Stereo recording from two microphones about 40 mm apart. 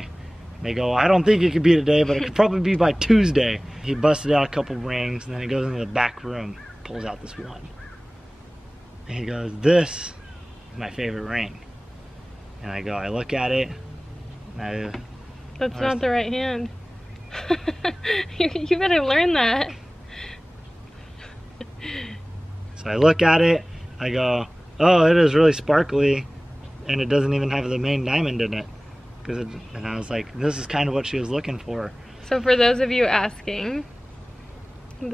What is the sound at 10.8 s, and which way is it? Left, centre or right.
A man's voice, centre.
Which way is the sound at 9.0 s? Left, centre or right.
Centre.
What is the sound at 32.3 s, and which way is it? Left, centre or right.
A woman's voice, centre.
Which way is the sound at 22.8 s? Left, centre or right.
Centre.